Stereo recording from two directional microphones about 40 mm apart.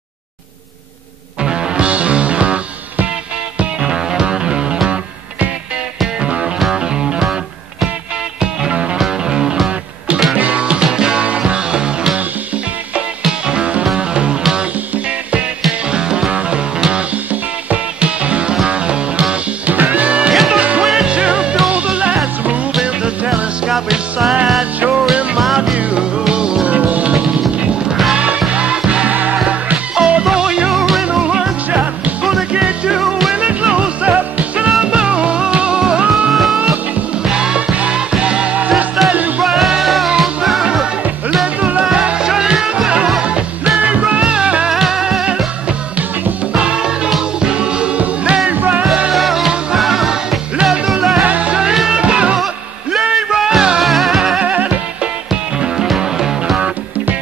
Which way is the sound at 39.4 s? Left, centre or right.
Centre.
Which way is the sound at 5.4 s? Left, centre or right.
Right.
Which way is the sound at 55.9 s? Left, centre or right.
Centre.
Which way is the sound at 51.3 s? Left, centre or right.
Right.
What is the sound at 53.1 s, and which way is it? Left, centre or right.
Music, centre.